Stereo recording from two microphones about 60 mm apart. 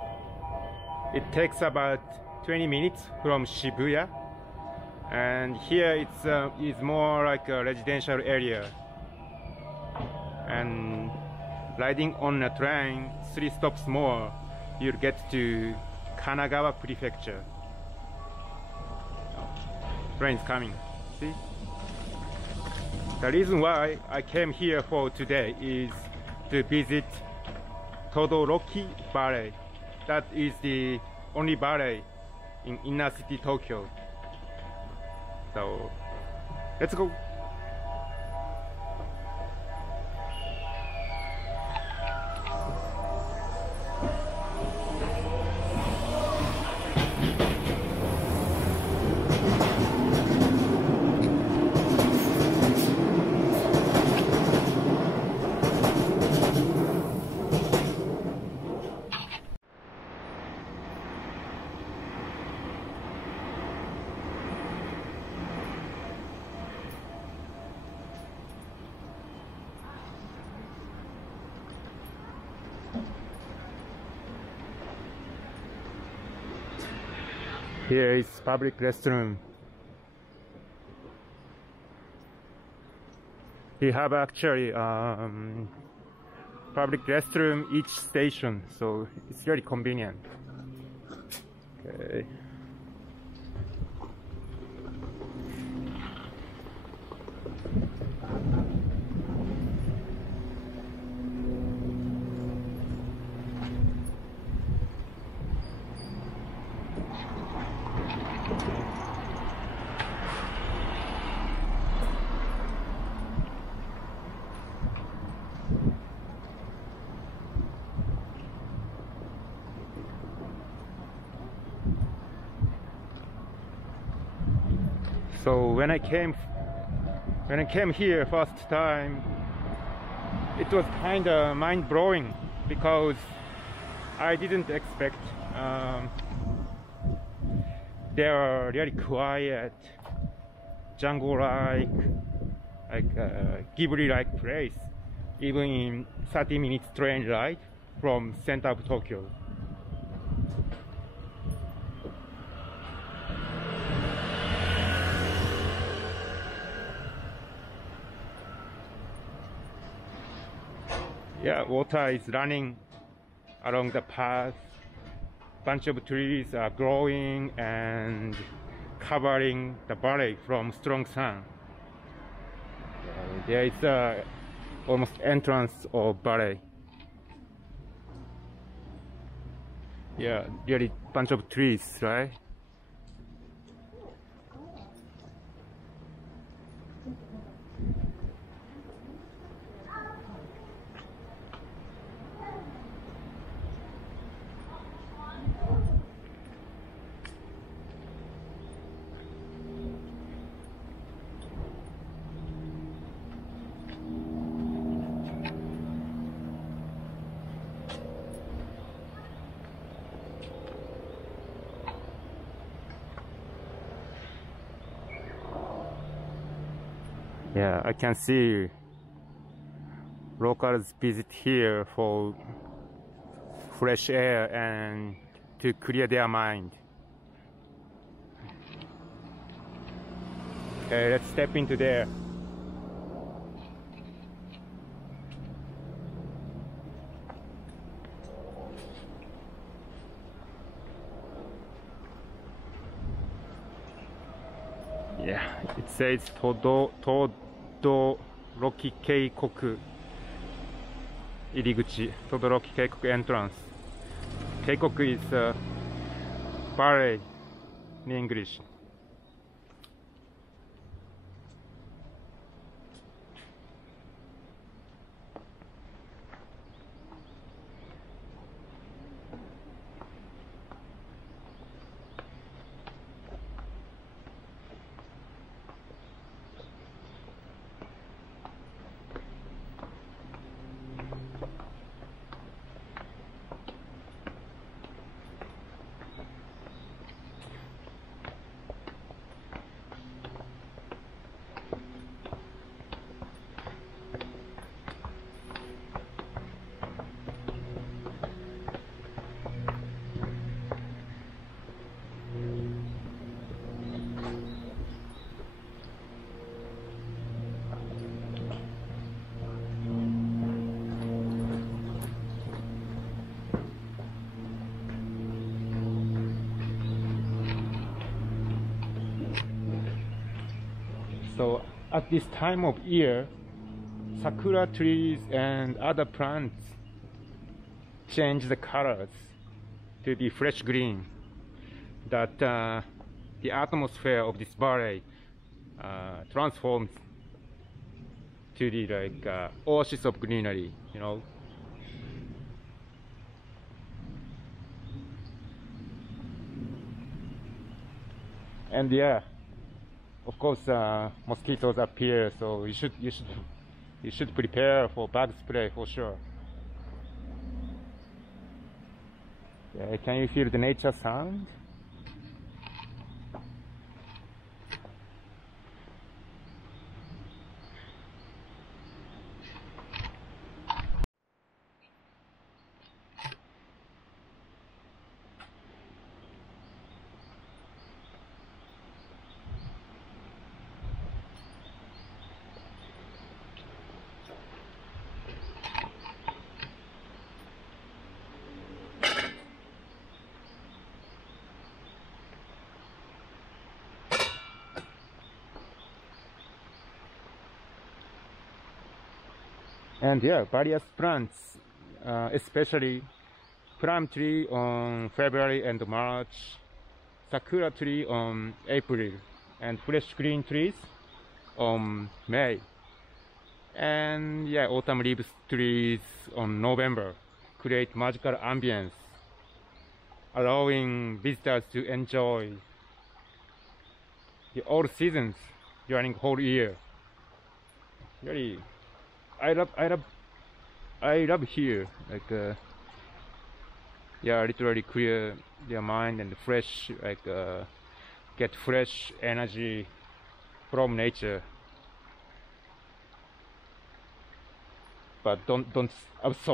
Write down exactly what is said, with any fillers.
It takes about twenty minutes from Shibuya, and here it's uh, it's more like a residential area. And riding on a train three stops more, you'll get to Kanagawa Prefecture. Train's coming. See? The reason why I came here for today is to visit Todoroki Ballet. That is the only ballet in inner city Tokyo. So let's go. Here is public restroom. We have actually um, public restroom each station, so it's very convenient. Okay. So when I came when I came here first time, it was kind of mind-blowing because I didn't expect um, they are really quiet, jungle-like, like uh, Ghibli-like place, even in thirty minutes train ride from center of Tokyo. Yeah, water is running along the path. Bunch of trees are growing and covering the valley from strong sun. Uh, there is a almost entrance of valley. Yeah, really bunch of trees, right? Yeah, I can see locals visit here for fresh air and to clear their mind. Okay, let's step into there. Yeah, it says Todo Todoroki Keikoku Iriguchi, Todoroki Keikoku entrance. Keikoku is uh, valley in English. So at this time of year, sakura trees and other plants change the colors to the fresh green that uh, the atmosphere of this valley uh, transforms to the like uh, oasis of greenery, you know. And yeah, of course, uh, mosquitoes appear, so you should you should you should prepare for bug spray for sure. Yeah, can you feel the nature sound? And yeah, various plants, uh, especially plum tree on February and March, sakura tree on April, and fresh green trees on May. And yeah, autumn leaves trees on November create magical ambience, allowing visitors to enjoy the all seasons during the whole year. Really, I love, I love, I love here. Like, uh, yeah, literally clear their mind and fresh, like, uh, get fresh energy from nature. But don't, don't absorb.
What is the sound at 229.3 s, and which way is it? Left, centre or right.
Vehicle, left.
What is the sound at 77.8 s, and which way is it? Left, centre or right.
Speech, right.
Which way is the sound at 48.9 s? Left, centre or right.
Right.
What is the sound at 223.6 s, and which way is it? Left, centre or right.
Speech, right.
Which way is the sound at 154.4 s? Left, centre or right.
Centre.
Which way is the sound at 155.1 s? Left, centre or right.
Right.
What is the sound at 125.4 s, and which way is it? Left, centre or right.
Speech, centre.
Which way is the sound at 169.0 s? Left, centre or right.
Centre.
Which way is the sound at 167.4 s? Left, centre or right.
Centre.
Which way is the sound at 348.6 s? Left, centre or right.
Left.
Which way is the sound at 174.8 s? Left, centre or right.
Right.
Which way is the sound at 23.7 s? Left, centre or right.
Centre.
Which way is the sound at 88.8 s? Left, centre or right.
Right.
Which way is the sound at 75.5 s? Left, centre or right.
Right.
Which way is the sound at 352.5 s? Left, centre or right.
Left.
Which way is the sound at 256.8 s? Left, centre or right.
Left.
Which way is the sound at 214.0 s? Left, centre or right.
Left.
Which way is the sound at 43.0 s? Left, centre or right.
Right.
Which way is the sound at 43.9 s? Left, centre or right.
Right.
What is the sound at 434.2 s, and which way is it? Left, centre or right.
Speech, left.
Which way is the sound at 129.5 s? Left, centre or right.
Left.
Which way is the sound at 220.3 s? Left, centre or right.
Right.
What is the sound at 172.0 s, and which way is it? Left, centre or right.
Vehicle, centre.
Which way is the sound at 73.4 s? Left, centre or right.
Right.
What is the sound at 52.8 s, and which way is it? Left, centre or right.
Train, right.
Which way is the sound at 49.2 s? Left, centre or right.
Right.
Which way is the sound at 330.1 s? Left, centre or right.
Centre.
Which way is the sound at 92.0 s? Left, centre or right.
Right.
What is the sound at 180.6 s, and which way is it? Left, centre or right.
Speech, right.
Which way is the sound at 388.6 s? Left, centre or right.
Centre.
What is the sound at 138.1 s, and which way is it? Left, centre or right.
Speech, centre.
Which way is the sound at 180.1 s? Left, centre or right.
Centre.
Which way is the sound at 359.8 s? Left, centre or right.
Left.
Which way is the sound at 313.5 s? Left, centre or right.
Right.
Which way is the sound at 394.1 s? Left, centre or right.
Centre.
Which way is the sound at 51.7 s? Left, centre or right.
Right.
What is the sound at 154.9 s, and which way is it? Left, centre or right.
Music, right.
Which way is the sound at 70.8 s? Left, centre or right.
Right.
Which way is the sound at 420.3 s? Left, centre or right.
Centre.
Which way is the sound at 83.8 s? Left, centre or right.
Right.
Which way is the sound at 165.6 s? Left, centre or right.
Centre.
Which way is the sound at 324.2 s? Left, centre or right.
Left.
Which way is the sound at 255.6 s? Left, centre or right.
Left.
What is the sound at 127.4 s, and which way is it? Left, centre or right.
Speech, centre.